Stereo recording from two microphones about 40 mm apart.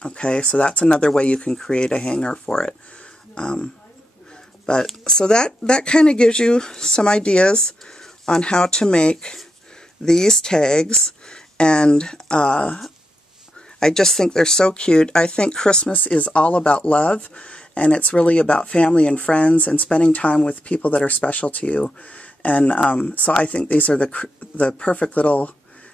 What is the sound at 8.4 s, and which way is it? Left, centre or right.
Speech, left.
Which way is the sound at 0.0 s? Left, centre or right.
Left.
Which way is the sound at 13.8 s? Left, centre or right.
Centre.